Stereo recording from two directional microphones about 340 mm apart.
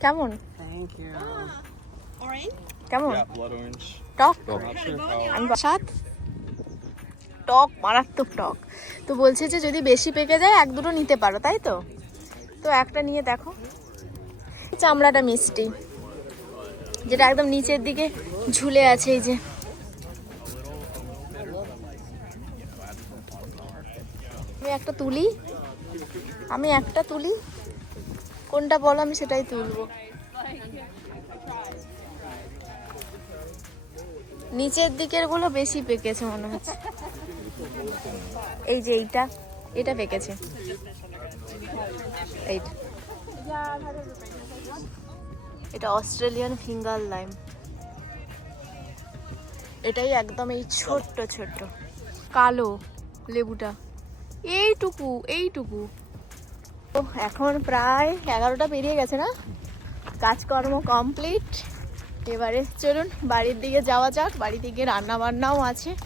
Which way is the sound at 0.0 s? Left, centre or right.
Centre.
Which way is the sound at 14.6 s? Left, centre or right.
Centre.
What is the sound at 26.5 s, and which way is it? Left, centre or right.
Speech, centre.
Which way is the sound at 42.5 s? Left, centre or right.
Centre.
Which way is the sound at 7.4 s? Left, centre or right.
Centre.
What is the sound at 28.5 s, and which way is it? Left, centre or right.
Speech, centre.